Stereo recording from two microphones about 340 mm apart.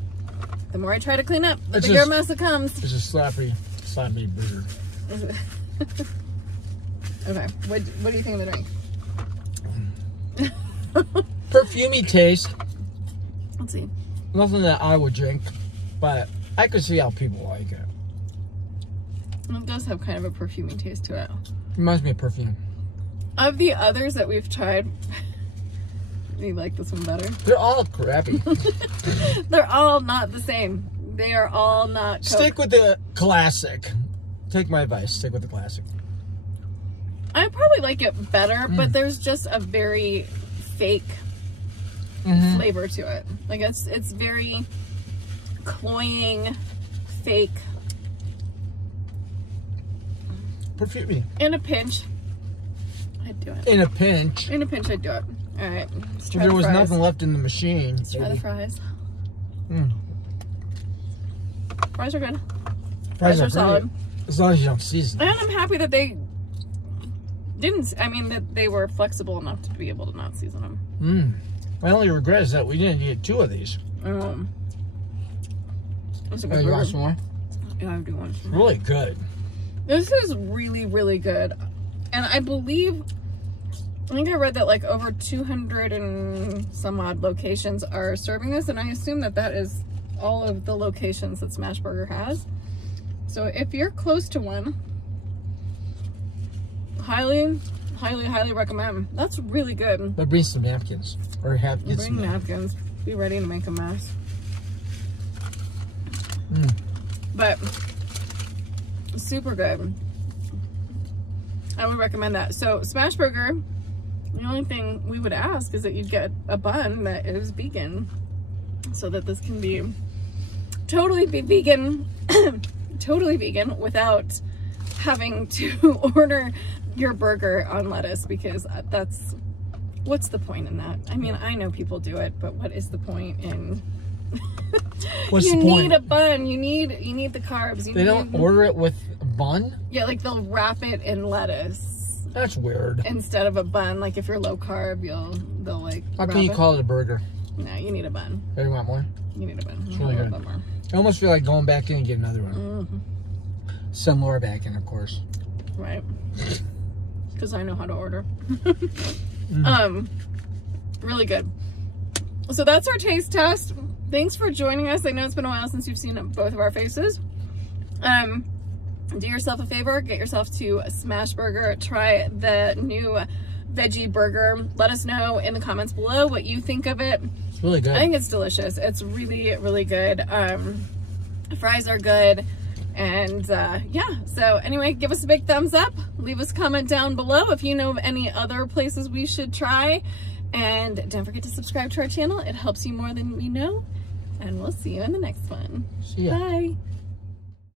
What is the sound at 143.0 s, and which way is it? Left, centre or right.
Speech, centre.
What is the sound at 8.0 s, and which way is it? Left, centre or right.
Speech, centre.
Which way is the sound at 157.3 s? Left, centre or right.
Centre.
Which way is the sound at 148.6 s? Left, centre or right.
Centre.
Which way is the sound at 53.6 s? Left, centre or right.
Centre.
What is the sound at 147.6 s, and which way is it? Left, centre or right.
Speech, centre.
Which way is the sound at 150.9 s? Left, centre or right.
Centre.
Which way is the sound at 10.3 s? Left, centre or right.
Centre.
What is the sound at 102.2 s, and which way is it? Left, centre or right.
Speech, centre.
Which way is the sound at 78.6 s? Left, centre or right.
Centre.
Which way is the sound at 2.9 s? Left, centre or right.
Centre.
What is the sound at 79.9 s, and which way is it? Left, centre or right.
Speech, centre.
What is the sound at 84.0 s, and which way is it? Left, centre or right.
Speech, centre.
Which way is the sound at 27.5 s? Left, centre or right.
Centre.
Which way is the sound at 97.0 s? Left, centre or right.
Centre.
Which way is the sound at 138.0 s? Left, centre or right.
Centre.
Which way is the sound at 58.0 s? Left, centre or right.
Centre.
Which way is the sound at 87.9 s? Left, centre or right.
Centre.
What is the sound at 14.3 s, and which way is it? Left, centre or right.
Speech, centre.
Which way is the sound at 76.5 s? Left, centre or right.
Centre.